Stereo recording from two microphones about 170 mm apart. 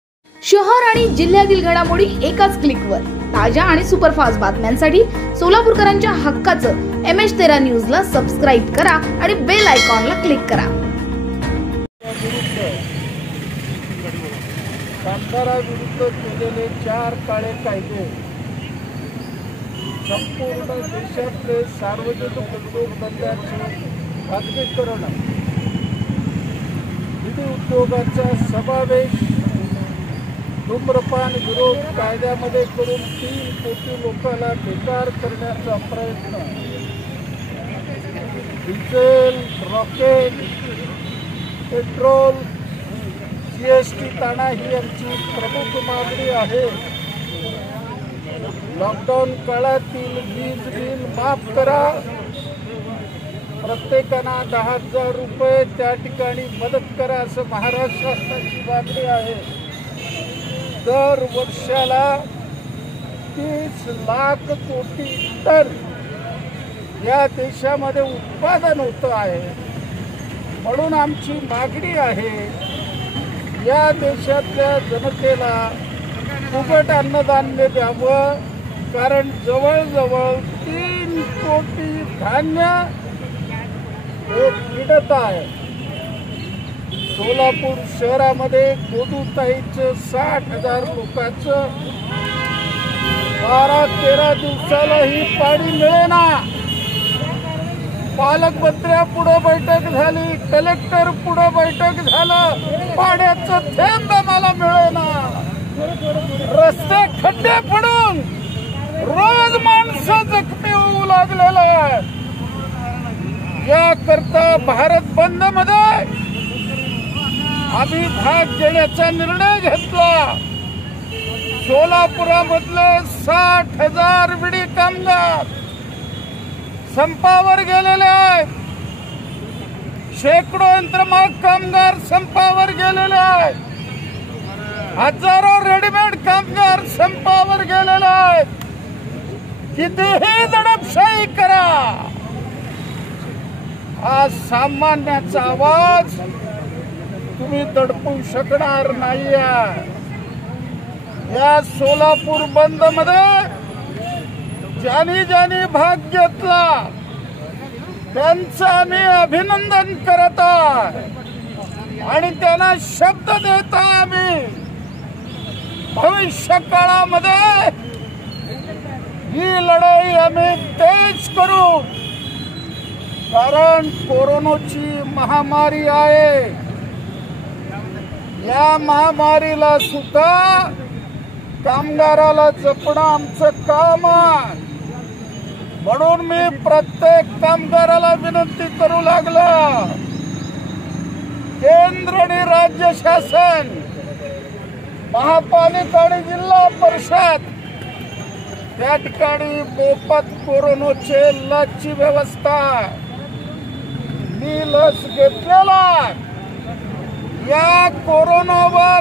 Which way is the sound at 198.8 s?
25° left (ahead or behind).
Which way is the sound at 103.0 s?
30° left (ahead or behind).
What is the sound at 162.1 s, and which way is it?
Speech, 20° left (ahead or behind).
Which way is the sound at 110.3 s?
25° left (ahead or behind).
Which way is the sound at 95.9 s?
25° left (ahead or behind).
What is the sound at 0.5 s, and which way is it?
Speech, centre (ahead or behind).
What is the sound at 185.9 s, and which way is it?
Speech, 20° left (ahead or behind).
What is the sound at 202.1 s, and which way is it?
Speech, 25° left (ahead or behind).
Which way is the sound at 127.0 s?
20° left (ahead or behind).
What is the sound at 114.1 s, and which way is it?
Speech, 25° left (ahead or behind).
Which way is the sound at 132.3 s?
20° left (ahead or behind).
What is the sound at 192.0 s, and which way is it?
Speech, 20° left (ahead or behind).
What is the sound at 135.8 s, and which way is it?
Speech, 20° left (ahead or behind).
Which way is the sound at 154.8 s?
20° left (ahead or behind).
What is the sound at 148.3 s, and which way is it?
Speech, 20° left (ahead or behind).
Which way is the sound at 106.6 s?
30° left (ahead or behind).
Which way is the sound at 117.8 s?
25° left (ahead or behind).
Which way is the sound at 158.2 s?
20° left (ahead or behind).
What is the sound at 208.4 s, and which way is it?
Speech, 25° left (ahead or behind).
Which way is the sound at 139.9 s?
15° left (ahead or behind).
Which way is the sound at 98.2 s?
25° left (ahead or behind).